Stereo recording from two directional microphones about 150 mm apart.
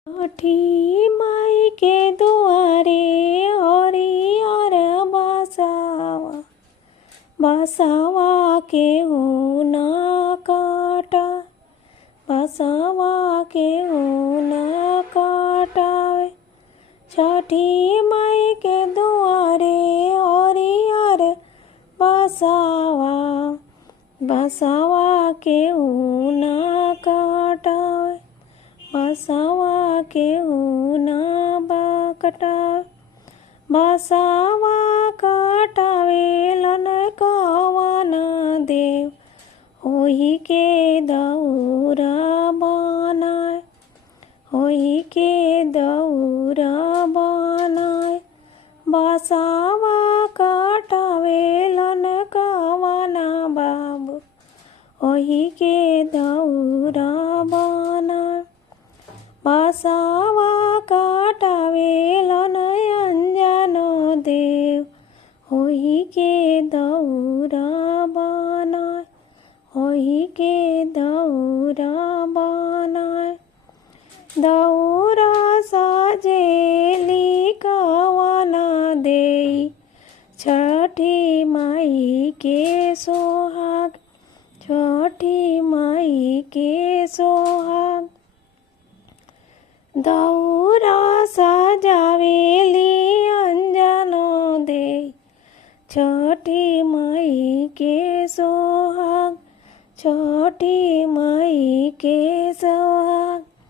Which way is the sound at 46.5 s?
45° left (ahead or behind).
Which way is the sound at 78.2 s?
50° left (ahead or behind).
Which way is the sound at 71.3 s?
30° left (ahead or behind).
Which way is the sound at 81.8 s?
50° left (ahead or behind).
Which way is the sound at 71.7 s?
45° left (ahead or behind).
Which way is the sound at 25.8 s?
30° left (ahead or behind).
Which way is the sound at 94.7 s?
50° left (ahead or behind).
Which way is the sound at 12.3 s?
45° left (ahead or behind).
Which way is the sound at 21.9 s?
40° left (ahead or behind).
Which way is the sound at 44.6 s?
45° left (ahead or behind).